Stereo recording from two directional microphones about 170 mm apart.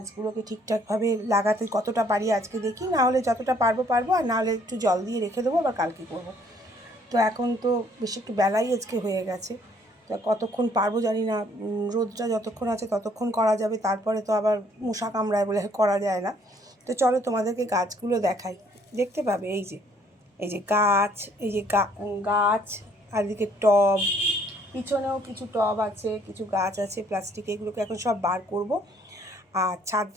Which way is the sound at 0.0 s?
20° right (ahead or behind).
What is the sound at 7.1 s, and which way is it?
A woman's voice, 20° right (ahead or behind).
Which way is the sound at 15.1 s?
20° right (ahead or behind).